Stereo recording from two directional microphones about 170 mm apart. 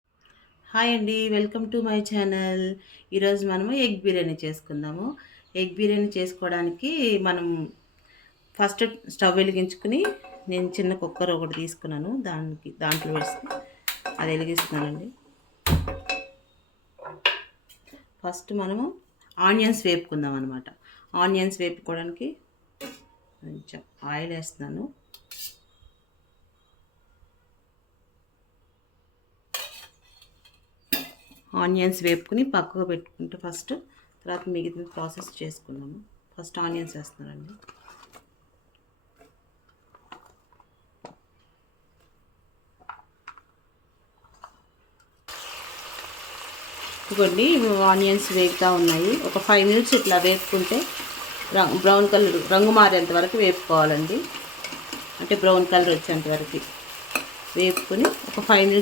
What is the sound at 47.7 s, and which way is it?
Speech, 30° left (ahead or behind).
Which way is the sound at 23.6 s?
50° left (ahead or behind).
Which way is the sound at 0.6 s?
50° left (ahead or behind).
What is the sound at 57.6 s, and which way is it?
Speech, 30° left (ahead or behind).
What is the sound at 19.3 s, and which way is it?
Tick-tock, 60° left (ahead or behind).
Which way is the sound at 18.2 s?
40° left (ahead or behind).